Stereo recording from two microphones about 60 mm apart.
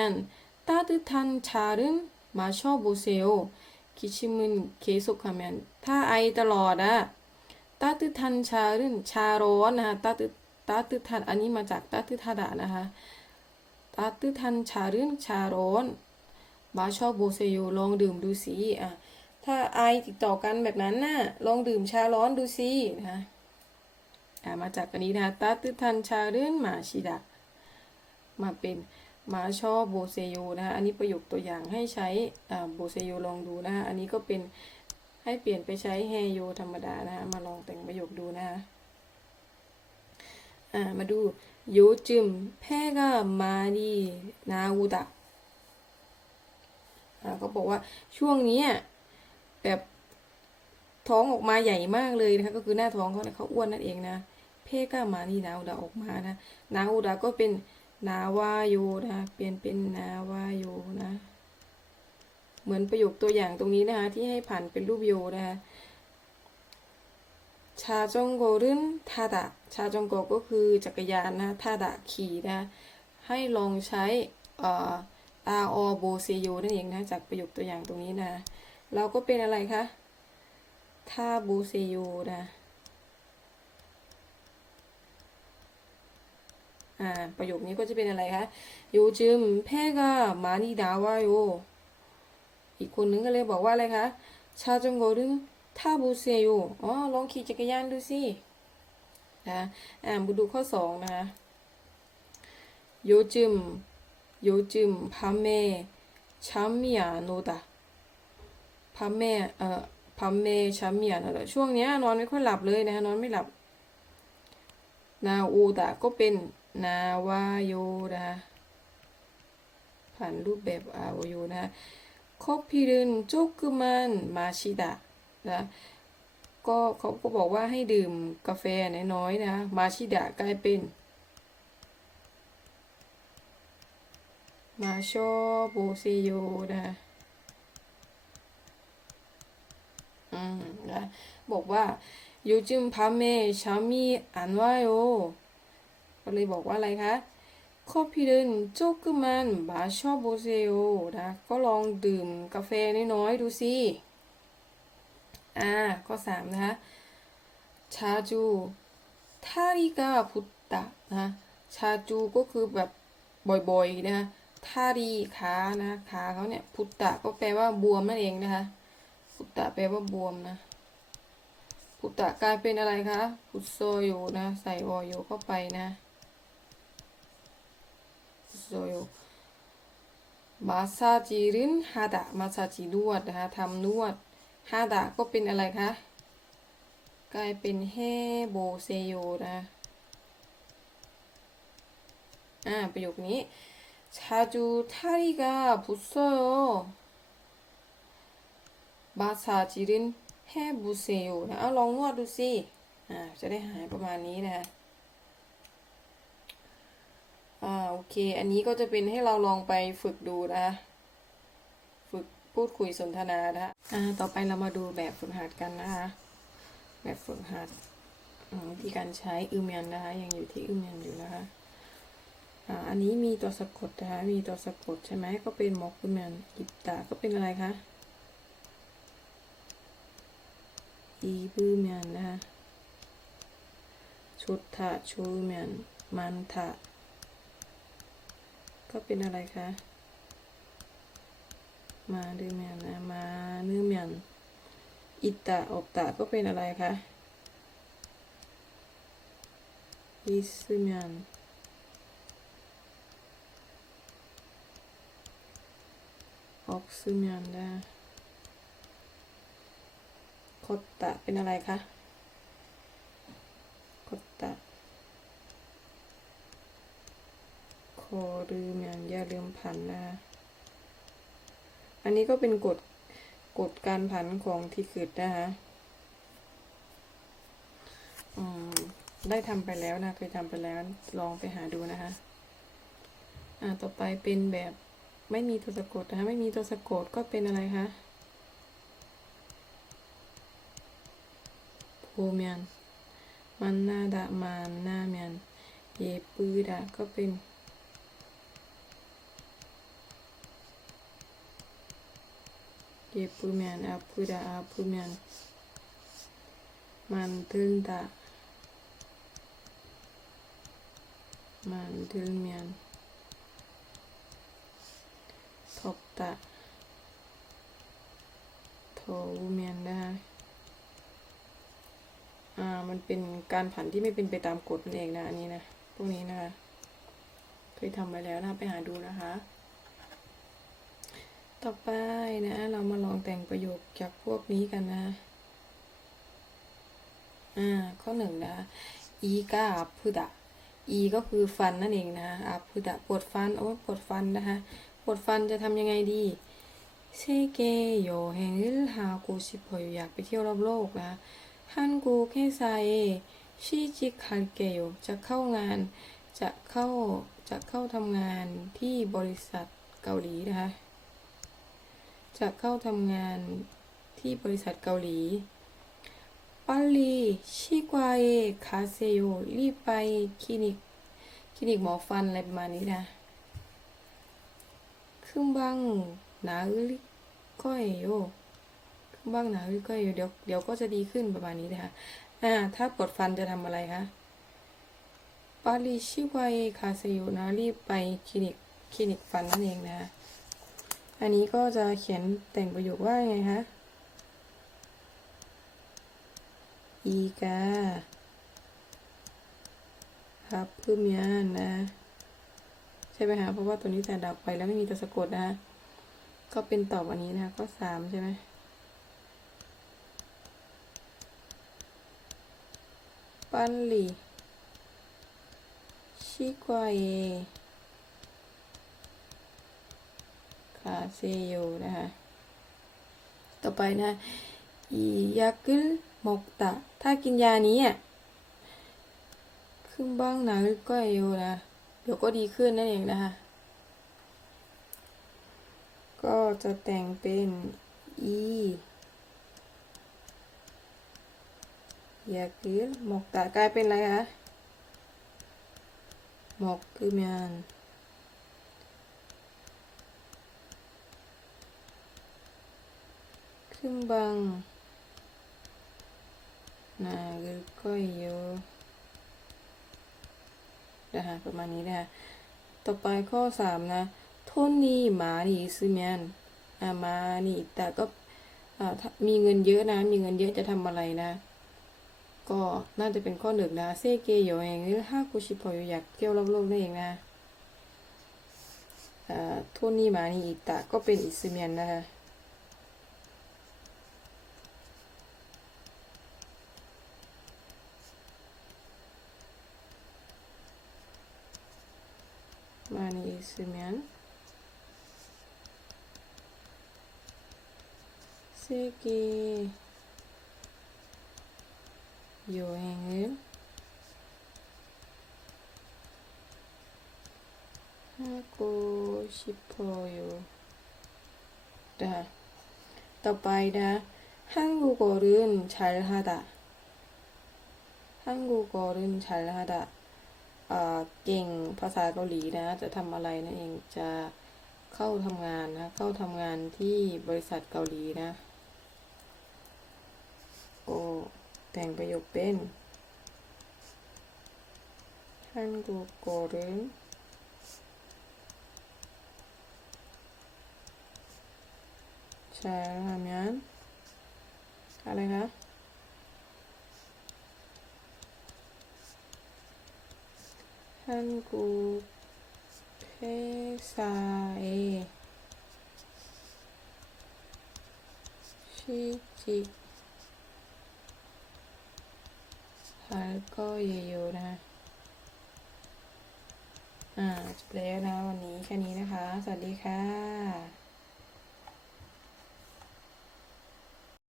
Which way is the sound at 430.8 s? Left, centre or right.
Centre.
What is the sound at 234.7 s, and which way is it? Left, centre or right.
A woman's voice, centre.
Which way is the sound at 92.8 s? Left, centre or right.
Centre.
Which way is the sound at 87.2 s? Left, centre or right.
Centre.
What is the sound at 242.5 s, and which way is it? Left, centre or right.
Speech, centre.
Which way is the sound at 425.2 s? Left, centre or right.
Centre.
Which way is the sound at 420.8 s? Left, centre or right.
Centre.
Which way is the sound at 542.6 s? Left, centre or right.
Centre.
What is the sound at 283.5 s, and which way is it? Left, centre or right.
Speech, centre.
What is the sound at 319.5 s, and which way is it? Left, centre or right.
Speech, centre.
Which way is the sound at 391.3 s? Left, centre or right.
Left.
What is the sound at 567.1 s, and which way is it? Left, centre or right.
Speech, centre.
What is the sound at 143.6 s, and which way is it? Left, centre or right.
Speech, centre.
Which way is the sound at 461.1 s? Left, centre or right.
Centre.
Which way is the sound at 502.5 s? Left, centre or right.
Centre.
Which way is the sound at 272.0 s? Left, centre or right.
Centre.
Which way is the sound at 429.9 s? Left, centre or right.
Centre.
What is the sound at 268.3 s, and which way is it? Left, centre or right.
Speech, centre.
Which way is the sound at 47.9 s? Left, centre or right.
Centre.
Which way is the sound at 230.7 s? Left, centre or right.
Left.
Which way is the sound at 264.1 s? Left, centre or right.
Centre.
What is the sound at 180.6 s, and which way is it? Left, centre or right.
A woman's voice, centre.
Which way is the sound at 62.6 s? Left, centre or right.
Centre.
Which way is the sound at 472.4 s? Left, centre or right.
Centre.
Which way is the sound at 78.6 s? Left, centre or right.
Centre.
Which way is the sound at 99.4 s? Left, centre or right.
Centre.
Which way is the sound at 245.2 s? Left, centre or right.
Centre.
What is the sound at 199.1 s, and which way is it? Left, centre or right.
Speech, centre.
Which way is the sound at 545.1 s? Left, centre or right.
Centre.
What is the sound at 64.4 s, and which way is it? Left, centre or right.
Speech, centre.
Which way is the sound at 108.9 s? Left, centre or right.
Centre.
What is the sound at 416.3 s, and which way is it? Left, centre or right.
Speech, centre.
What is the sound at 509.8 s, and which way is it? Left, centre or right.
A woman's voice, centre.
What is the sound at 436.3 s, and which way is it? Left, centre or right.
Speech, centre.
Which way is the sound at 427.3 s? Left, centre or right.
Centre.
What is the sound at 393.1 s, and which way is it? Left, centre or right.
Speech, left.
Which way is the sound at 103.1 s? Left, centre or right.
Centre.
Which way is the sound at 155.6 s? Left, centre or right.
Centre.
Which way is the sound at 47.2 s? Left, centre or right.
Centre.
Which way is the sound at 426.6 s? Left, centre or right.
Centre.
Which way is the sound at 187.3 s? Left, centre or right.
Centre.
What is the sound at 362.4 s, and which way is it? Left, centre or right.
Speech, centre.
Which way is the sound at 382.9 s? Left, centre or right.
Centre.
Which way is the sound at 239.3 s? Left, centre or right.
Centre.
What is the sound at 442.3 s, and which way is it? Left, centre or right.
Speech, centre.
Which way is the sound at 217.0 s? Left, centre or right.
Centre.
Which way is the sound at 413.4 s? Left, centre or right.
Centre.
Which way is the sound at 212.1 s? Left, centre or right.
Centre.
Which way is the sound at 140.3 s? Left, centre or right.
Centre.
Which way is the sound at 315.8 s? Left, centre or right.
Centre.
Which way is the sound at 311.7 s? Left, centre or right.
Centre.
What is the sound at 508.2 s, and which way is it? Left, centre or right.
Humming, centre.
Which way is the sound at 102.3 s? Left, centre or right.
Centre.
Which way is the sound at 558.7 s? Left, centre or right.
Centre.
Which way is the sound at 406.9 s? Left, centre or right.
Centre.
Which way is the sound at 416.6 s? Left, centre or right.
Centre.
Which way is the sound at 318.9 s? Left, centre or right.
Centre.